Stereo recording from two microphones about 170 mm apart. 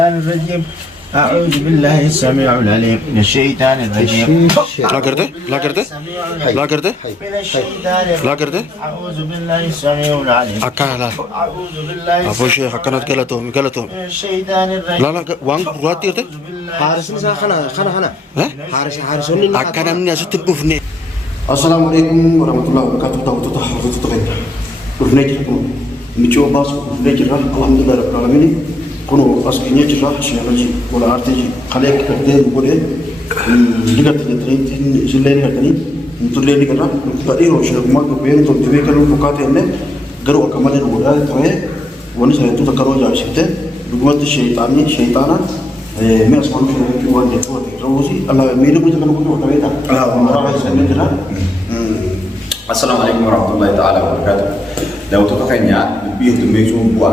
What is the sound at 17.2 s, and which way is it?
Speech, 40° left (ahead or behind).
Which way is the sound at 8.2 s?
10° right (ahead or behind).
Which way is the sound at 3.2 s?
15° right (ahead or behind).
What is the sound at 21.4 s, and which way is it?
A man's voice, 15° left (ahead or behind).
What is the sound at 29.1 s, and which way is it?
A man's voice, 10° left (ahead or behind).